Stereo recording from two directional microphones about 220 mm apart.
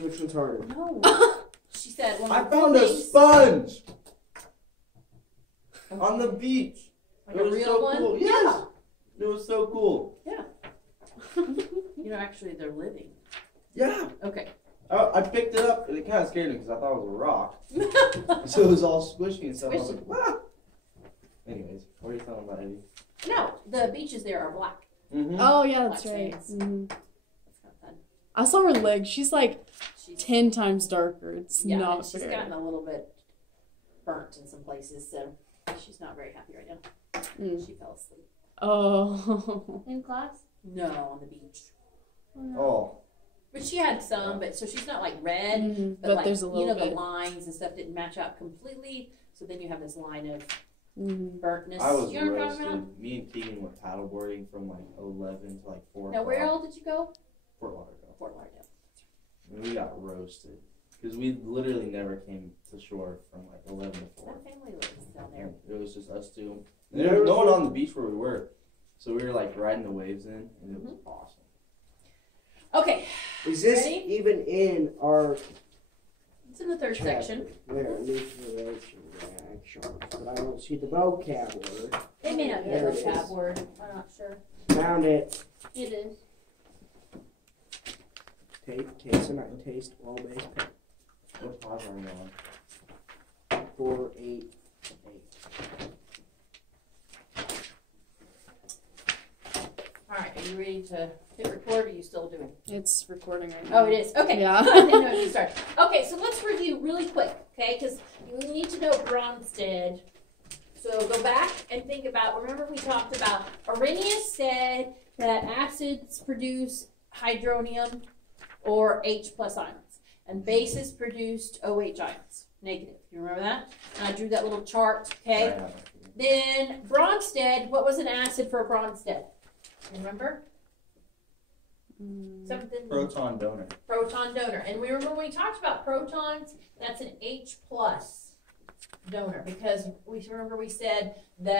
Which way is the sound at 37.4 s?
25° right (ahead or behind).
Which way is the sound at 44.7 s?
20° right (ahead or behind).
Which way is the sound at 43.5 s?
55° right (ahead or behind).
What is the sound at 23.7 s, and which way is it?
A woman's voice, 50° right (ahead or behind).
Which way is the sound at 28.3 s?
25° right (ahead or behind).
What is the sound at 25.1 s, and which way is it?
Speech, 25° right (ahead or behind).